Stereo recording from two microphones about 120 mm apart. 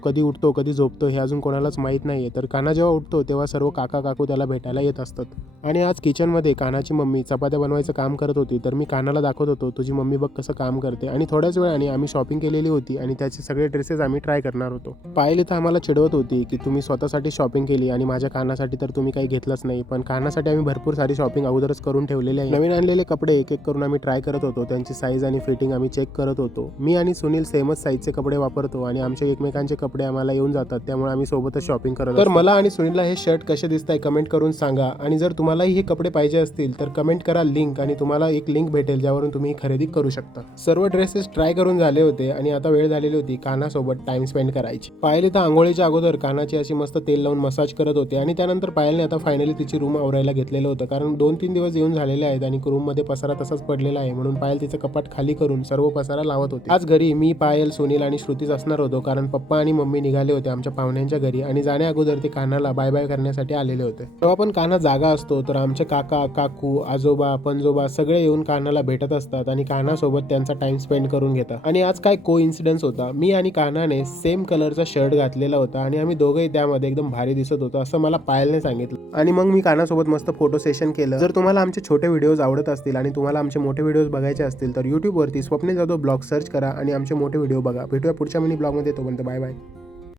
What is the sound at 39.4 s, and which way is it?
Speech, 50° left (ahead or behind).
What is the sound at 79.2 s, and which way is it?
Speech, 30° left (ahead or behind).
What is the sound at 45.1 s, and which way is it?
Speech, 55° left (ahead or behind).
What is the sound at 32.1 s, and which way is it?
Speech, 45° left (ahead or behind).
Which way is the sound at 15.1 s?
50° left (ahead or behind).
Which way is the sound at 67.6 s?
55° left (ahead or behind).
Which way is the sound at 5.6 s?
60° left (ahead or behind).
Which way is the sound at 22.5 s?
45° left (ahead or behind).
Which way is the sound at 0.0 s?
40° left (ahead or behind).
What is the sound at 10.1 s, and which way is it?
Speech, 50° left (ahead or behind).